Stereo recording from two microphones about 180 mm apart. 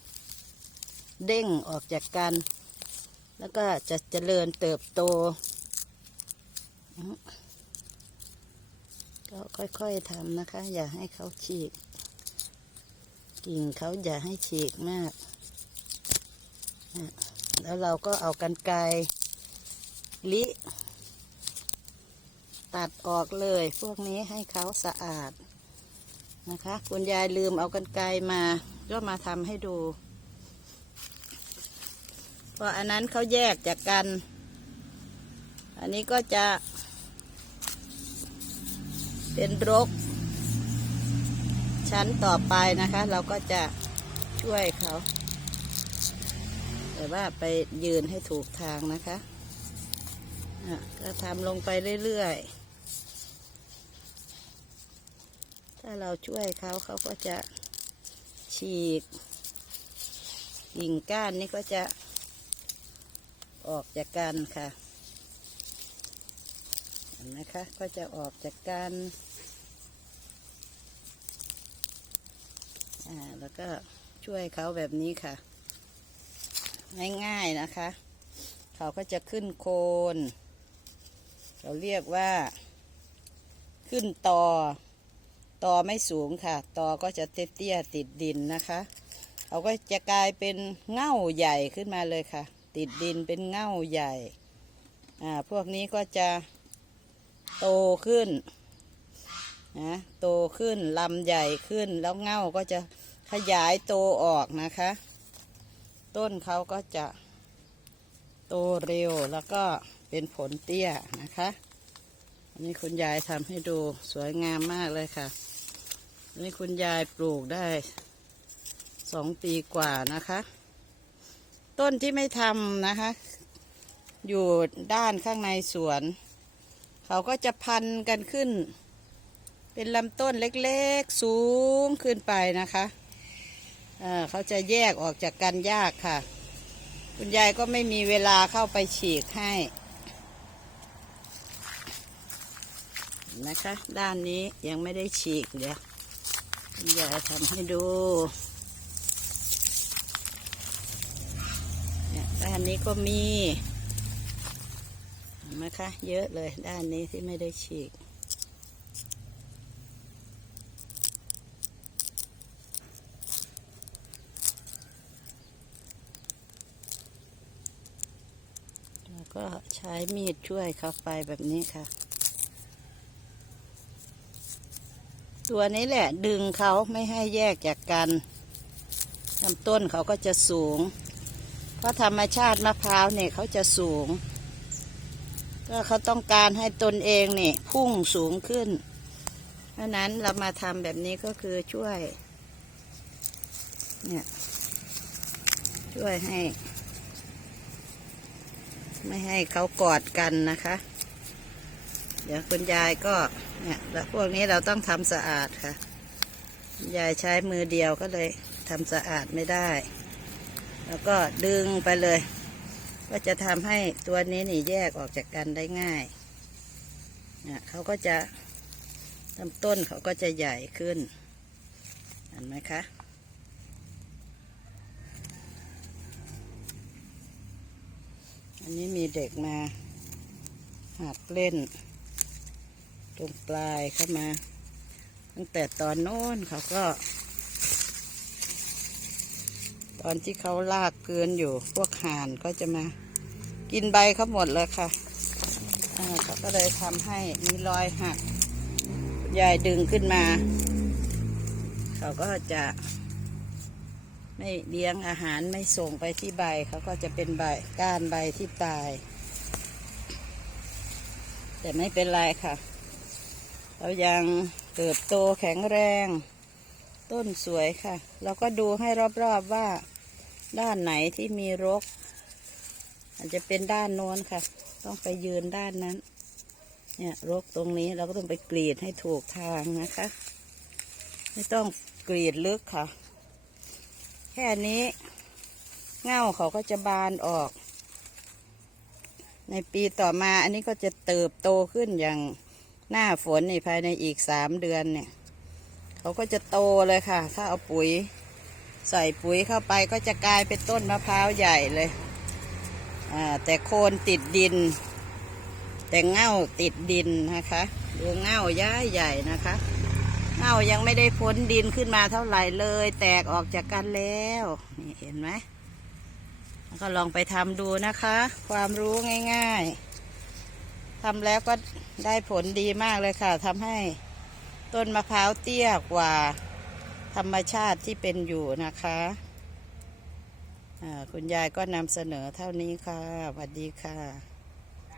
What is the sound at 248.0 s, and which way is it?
Keys jangling, 35° right (ahead or behind).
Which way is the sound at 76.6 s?
Centre (ahead or behind).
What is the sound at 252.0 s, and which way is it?
Speech, 5° right (ahead or behind).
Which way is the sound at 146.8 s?
5° right (ahead or behind).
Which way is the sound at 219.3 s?
Centre (ahead or behind).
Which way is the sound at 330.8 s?
Centre (ahead or behind).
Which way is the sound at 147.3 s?
20° left (ahead or behind).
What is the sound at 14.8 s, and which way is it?
Speech, centre (ahead or behind).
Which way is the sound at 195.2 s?
15° left (ahead or behind).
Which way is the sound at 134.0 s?
Centre (ahead or behind).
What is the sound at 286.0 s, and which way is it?
Speech, centre (ahead or behind).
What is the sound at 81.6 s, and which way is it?
Speech, centre (ahead or behind).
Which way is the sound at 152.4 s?
Centre (ahead or behind).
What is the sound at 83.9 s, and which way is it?
Speech, centre (ahead or behind).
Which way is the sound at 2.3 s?
30° left (ahead or behind).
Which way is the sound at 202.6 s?
Centre (ahead or behind).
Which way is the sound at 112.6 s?
10° left (ahead or behind).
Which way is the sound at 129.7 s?
Centre (ahead or behind).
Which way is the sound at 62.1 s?
40° left (ahead or behind).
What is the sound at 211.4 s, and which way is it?
Speech, 5° right (ahead or behind).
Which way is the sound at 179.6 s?
Centre (ahead or behind).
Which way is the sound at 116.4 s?
5° left (ahead or behind).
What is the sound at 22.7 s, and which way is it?
Speech, centre (ahead or behind).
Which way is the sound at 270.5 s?
Centre (ahead or behind).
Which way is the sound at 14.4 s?
20° left (ahead or behind).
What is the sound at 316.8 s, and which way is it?
Speech, centre (ahead or behind).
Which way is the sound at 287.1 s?
Centre (ahead or behind).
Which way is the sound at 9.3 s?
Centre (ahead or behind).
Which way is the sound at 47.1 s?
Centre (ahead or behind).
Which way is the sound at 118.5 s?
45° right (ahead or behind).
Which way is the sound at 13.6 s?
Centre (ahead or behind).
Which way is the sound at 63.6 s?
Centre (ahead or behind).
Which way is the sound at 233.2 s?
Centre (ahead or behind).